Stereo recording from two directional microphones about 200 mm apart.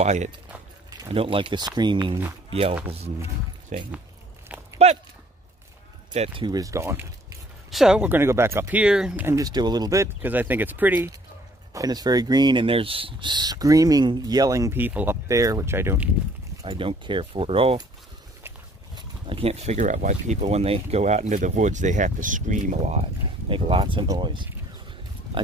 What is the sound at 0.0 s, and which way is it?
Speech, 35° right (ahead or behind).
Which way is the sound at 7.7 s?
5° right (ahead or behind).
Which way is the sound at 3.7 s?
35° right (ahead or behind).